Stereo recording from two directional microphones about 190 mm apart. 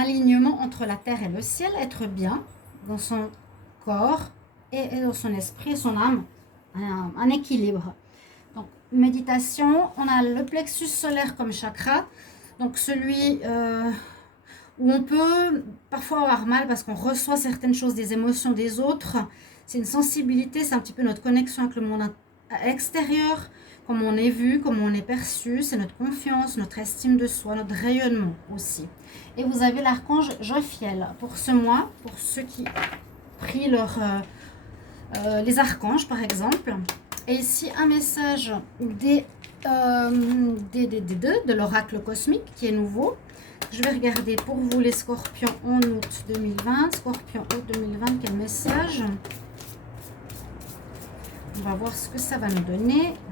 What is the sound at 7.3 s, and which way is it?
A woman's voice, 35° left (ahead or behind).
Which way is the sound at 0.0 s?
50° left (ahead or behind).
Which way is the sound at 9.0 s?
40° left (ahead or behind).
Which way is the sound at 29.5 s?
45° left (ahead or behind).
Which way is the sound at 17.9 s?
55° left (ahead or behind).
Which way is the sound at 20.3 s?
55° left (ahead or behind).